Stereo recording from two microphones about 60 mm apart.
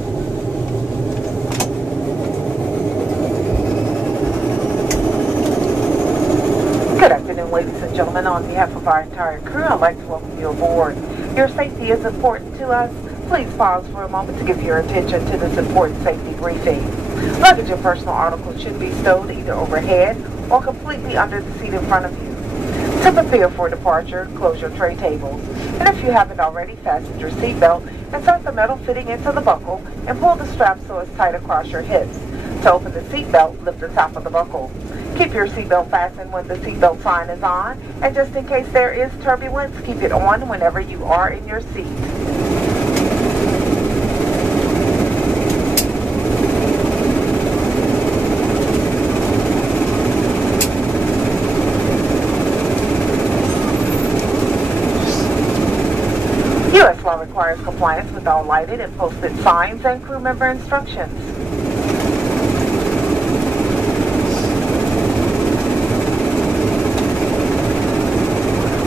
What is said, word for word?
Good afternoon, ladies and gentlemen. On behalf of our entire crew, I'd like to welcome you aboard. Your safety is important to us. Please pause for a moment to give your attention to this important safety briefing. Luggage and personal articles should be stowed either overhead or completely under the seat in front of you. To prepare for departure, close your tray tables. And if you haven't already, fasten your seatbelt, insert the metal fitting into the buckle, and pull the strap so it's tight across your hips. To open the seatbelt, lift the top of the buckle. Keep your seatbelt fastened when the seatbelt sign is on, and just in case there is turbulence, keep it on whenever you are in your seat. U S law requires compliance with all lighted and posted signs and crew member instructions.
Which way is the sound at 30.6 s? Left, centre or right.
Right.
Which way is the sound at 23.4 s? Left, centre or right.
Right.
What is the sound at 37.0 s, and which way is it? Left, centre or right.
Speech, right.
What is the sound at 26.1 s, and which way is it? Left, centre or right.
Speech, right.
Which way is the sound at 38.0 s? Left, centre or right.
Right.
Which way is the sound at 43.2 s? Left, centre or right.
Centre.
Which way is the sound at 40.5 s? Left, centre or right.
Right.